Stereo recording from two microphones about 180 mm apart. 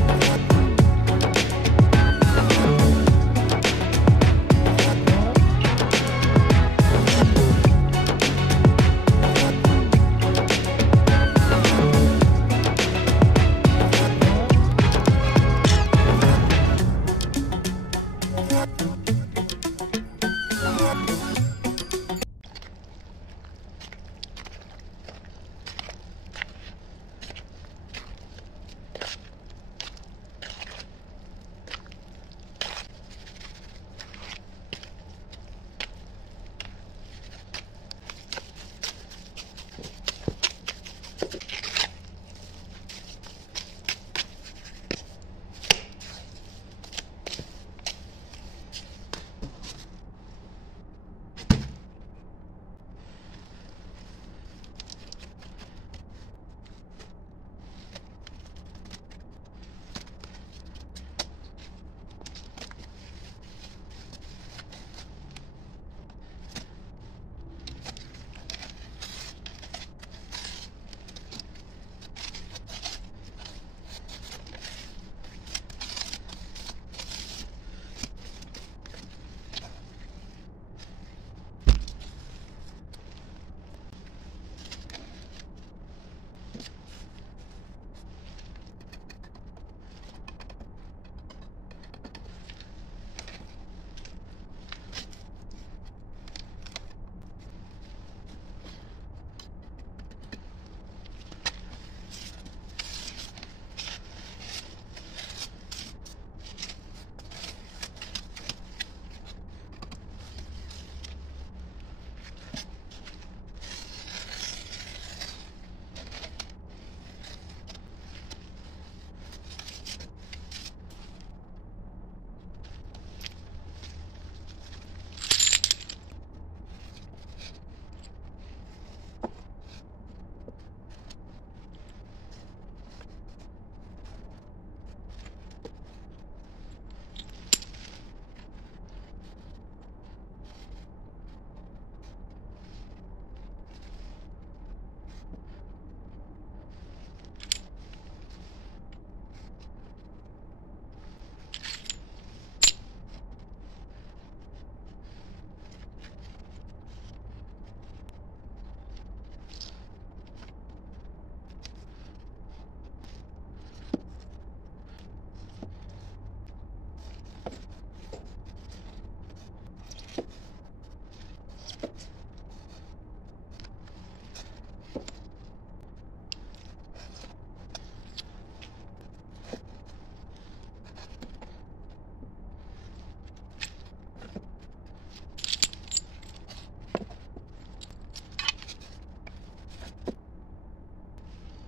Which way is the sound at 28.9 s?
10° left (ahead or behind).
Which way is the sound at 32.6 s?
10° left (ahead or behind).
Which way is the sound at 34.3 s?
5° right (ahead or behind).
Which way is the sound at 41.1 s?
Centre (ahead or behind).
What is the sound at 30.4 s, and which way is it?
Crushing, 15° left (ahead or behind).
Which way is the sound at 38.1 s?
35° right (ahead or behind).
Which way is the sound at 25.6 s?
15° right (ahead or behind).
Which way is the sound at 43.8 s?
10° right (ahead or behind).